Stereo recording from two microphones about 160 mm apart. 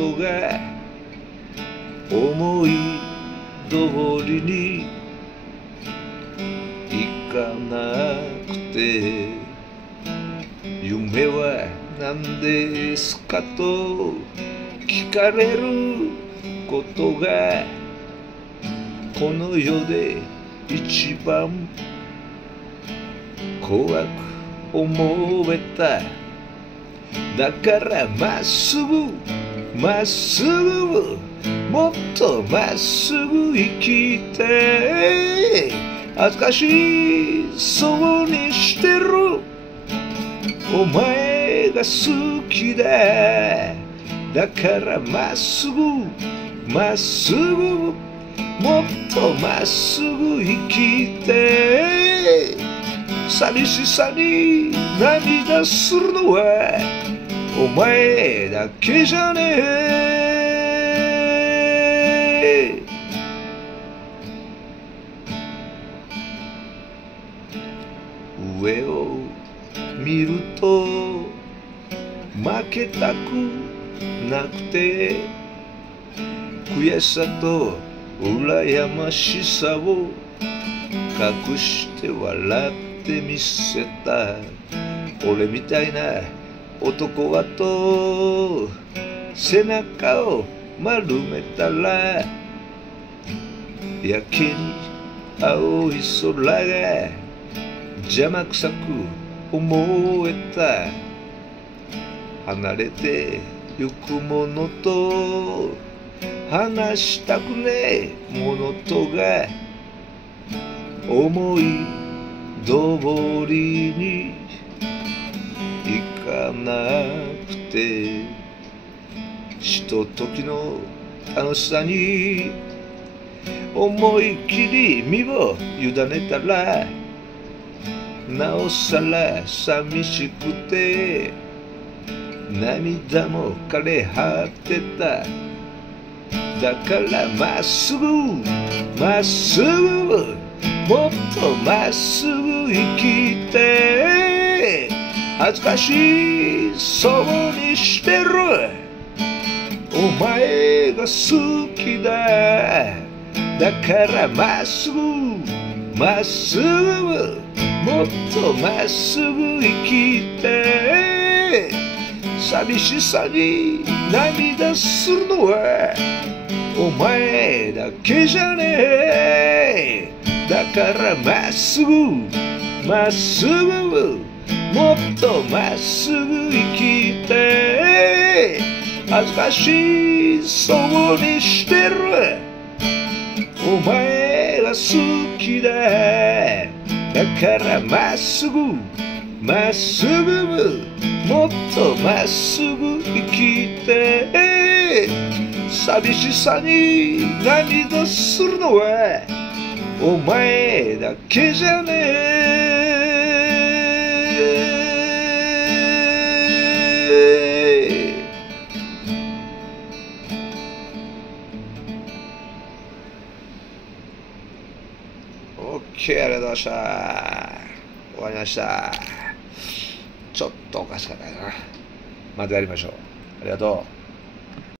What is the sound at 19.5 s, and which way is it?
Music, 10° left (ahead or behind).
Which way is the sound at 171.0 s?
15° left (ahead or behind).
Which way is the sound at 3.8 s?
10° left (ahead or behind).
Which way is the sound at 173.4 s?
20° left (ahead or behind).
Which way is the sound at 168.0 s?
15° left (ahead or behind).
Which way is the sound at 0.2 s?
10° left (ahead or behind).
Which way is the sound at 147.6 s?
20° left (ahead or behind).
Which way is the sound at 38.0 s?
15° left (ahead or behind).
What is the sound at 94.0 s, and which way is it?
Speech, 15° left (ahead or behind).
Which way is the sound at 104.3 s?
15° left (ahead or behind).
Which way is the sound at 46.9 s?
25° left (ahead or behind).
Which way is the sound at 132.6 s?
15° left (ahead or behind).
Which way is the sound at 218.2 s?
15° left (ahead or behind).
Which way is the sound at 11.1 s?
10° left (ahead or behind).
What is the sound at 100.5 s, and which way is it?
Speech, 15° left (ahead or behind).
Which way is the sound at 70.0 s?
15° left (ahead or behind).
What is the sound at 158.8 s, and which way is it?
Music, 20° left (ahead or behind).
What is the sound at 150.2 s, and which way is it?
Music, 10° left (ahead or behind).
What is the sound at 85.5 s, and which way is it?
Speech, 15° left (ahead or behind).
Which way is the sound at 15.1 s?
10° left (ahead or behind).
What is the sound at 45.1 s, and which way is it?
Music, 15° left (ahead or behind).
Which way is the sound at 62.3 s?
20° left (ahead or behind).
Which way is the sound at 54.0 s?
20° left (ahead or behind).